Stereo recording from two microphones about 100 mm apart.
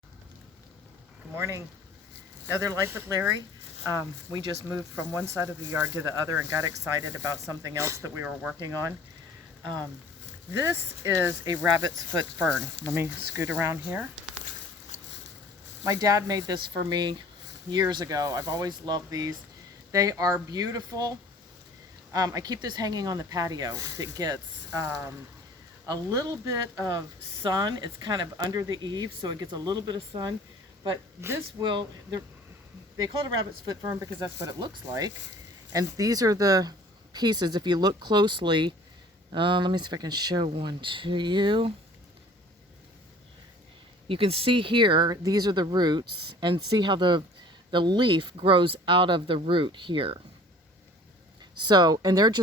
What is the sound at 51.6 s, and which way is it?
Speech, 45° right (ahead or behind).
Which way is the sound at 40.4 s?
55° right (ahead or behind).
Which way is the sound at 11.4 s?
40° right (ahead or behind).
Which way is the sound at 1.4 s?
30° right (ahead or behind).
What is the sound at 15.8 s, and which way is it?
Speech, 35° right (ahead or behind).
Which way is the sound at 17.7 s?
45° right (ahead or behind).